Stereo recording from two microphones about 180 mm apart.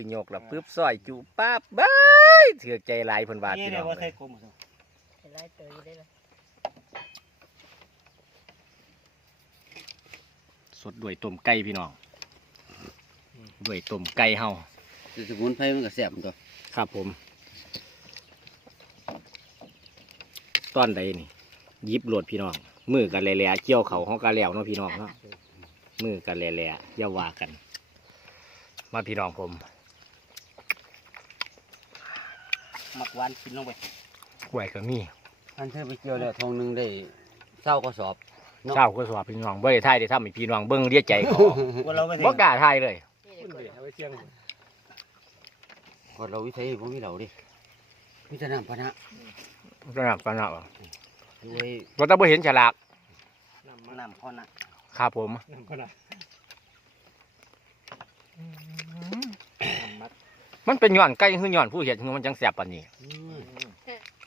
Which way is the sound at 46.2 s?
35° right (ahead or behind).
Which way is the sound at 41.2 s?
30° right (ahead or behind).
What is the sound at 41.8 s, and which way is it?
A man's voice, 25° left (ahead or behind).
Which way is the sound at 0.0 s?
15° right (ahead or behind).